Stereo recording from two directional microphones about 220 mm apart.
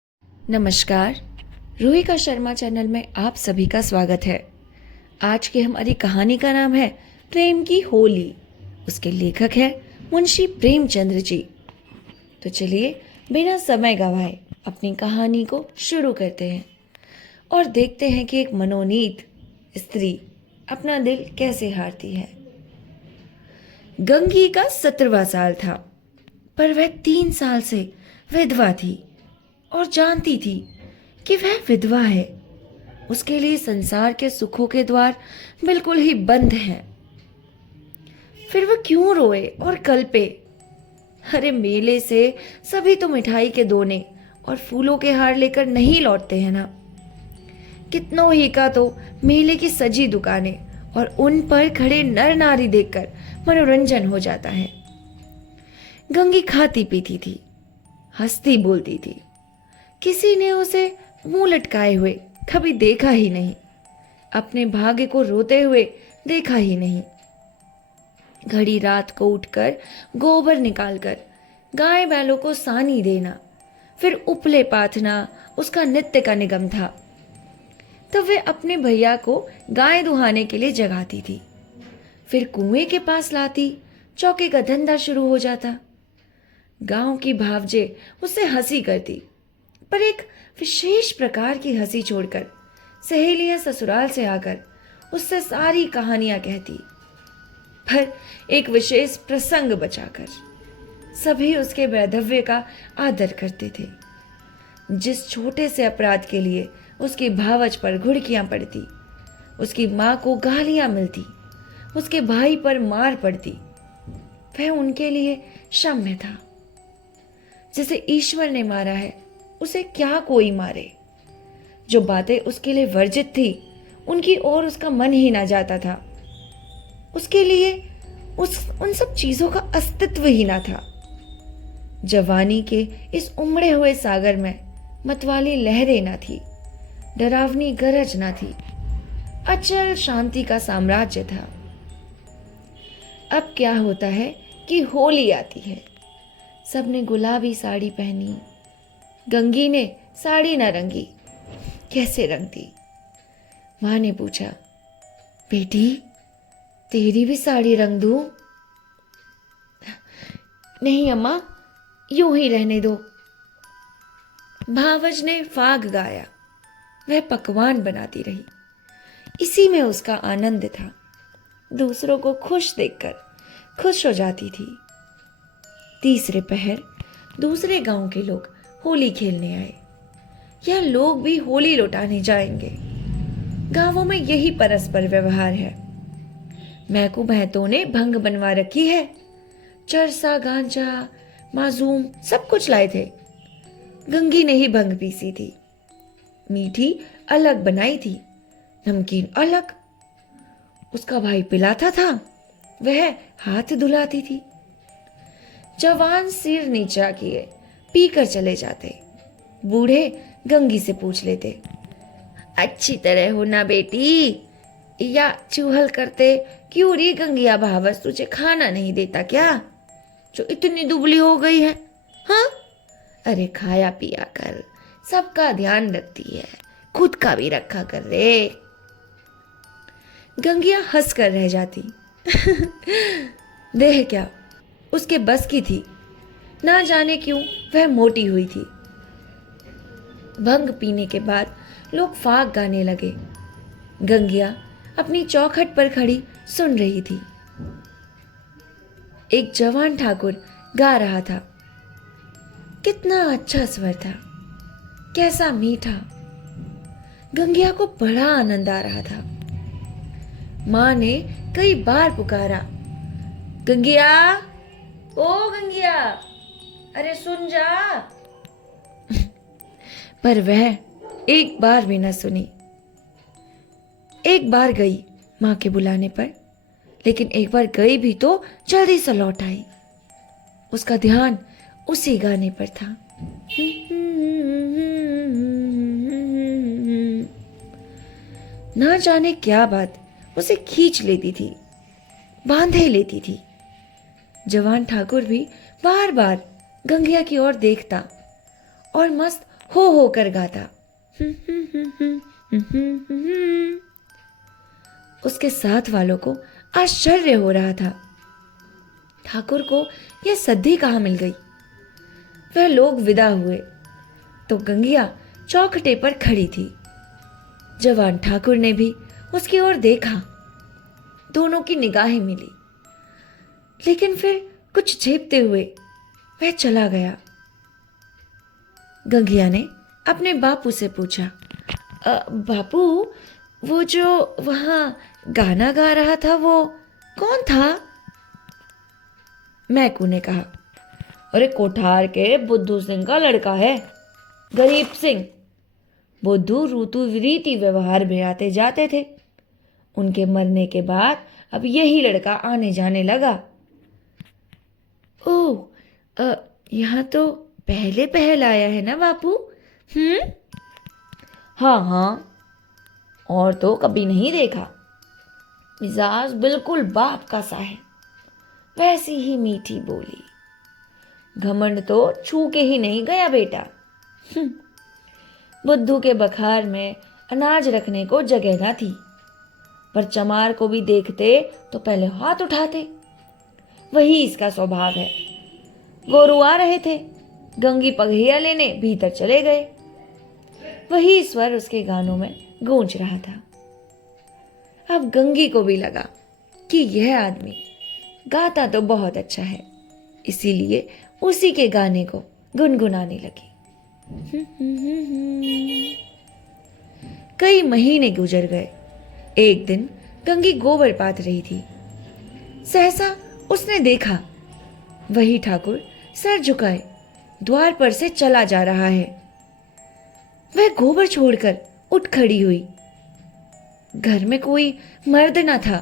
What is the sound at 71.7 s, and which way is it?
Speech, 45° left (ahead or behind).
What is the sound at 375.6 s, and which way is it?
Speech, 25° left (ahead or behind).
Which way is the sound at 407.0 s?
40° left (ahead or behind).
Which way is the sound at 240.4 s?
45° left (ahead or behind).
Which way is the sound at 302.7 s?
40° left (ahead or behind).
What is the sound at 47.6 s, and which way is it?
A woman's voice, 45° left (ahead or behind).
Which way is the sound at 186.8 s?
45° left (ahead or behind).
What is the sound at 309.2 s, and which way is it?
Speech, 45° left (ahead or behind).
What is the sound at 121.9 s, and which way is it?
A woman's voice, 35° left (ahead or behind).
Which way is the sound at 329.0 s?
50° left (ahead or behind).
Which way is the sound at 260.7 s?
45° left (ahead or behind).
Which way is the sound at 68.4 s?
50° left (ahead or behind).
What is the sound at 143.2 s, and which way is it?
A woman's voice, 40° left (ahead or behind).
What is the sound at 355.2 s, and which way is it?
Babbling, 30° left (ahead or behind).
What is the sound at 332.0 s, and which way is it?
Speech, 35° left (ahead or behind).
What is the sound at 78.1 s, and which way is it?
Speech, 40° left (ahead or behind).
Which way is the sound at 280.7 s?
45° left (ahead or behind).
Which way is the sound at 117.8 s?
45° left (ahead or behind).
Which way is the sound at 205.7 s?
40° left (ahead or behind).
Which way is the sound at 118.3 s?
40° left (ahead or behind).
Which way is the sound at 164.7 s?
50° left (ahead or behind).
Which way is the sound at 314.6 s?
45° left (ahead or behind).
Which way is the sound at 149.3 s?
35° left (ahead or behind).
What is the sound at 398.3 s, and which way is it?
A woman's voice, 35° left (ahead or behind).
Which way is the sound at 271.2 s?
45° left (ahead or behind).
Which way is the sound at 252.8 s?
45° left (ahead or behind).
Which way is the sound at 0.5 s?
45° left (ahead or behind).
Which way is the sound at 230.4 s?
45° left (ahead or behind).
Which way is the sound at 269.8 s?
50° left (ahead or behind).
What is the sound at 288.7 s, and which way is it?
A woman's voice, 45° left (ahead or behind).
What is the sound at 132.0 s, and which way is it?
A woman's voice, 40° left (ahead or behind).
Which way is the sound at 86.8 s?
45° left (ahead or behind).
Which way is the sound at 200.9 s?
40° left (ahead or behind).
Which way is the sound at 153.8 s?
40° left (ahead or behind).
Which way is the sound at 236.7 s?
45° left (ahead or behind).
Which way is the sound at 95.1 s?
45° left (ahead or behind).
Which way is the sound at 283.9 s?
35° left (ahead or behind).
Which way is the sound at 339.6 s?
45° left (ahead or behind).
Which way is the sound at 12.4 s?
35° left (ahead or behind).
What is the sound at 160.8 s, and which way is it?
A woman's voice, 30° left (ahead or behind).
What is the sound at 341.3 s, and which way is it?
Speech, 35° left (ahead or behind).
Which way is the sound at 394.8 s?
35° left (ahead or behind).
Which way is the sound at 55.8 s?
50° left (ahead or behind).